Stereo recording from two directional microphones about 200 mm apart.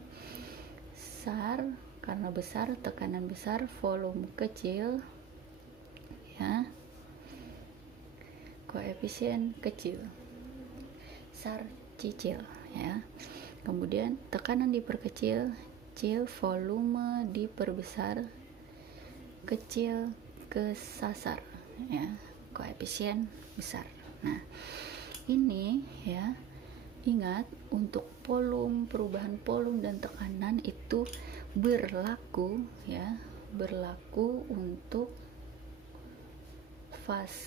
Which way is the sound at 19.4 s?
55° right (ahead or behind).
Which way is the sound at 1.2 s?
50° right (ahead or behind).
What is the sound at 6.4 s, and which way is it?
Speech, 55° right (ahead or behind).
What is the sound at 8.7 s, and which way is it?
A woman's voice, 50° right (ahead or behind).